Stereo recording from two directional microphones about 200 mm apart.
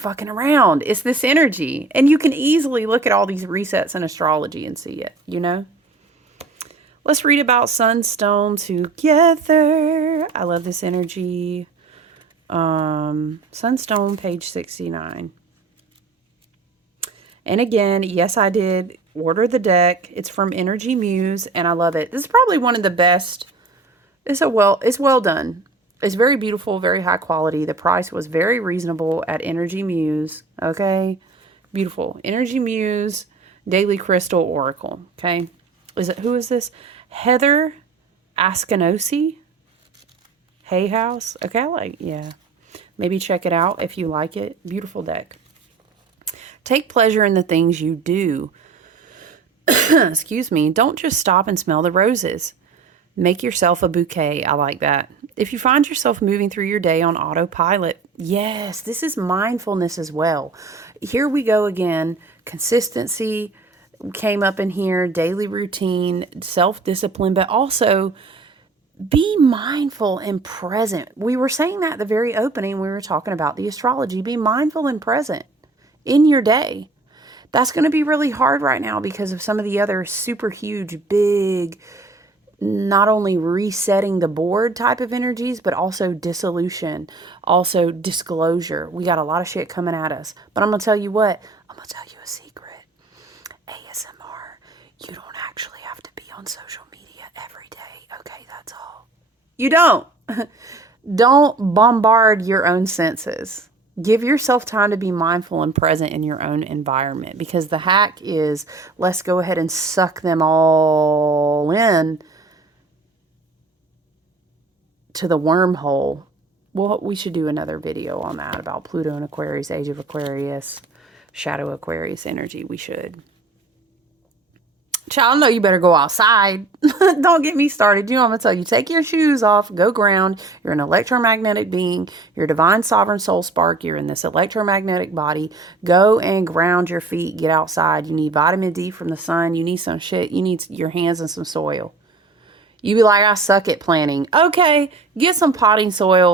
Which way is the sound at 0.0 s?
15° right (ahead or behind).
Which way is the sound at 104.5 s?
15° right (ahead or behind).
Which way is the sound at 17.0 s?
25° right (ahead or behind).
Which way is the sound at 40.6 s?
30° right (ahead or behind).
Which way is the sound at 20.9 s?
40° right (ahead or behind).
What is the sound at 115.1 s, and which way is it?
Speech, 20° right (ahead or behind).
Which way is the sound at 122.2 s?
40° right (ahead or behind).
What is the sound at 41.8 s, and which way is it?
Speech, 35° right (ahead or behind).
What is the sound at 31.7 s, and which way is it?
Speech, 30° right (ahead or behind).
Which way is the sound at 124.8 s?
35° right (ahead or behind).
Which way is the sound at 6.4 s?
30° right (ahead or behind).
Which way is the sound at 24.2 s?
15° right (ahead or behind).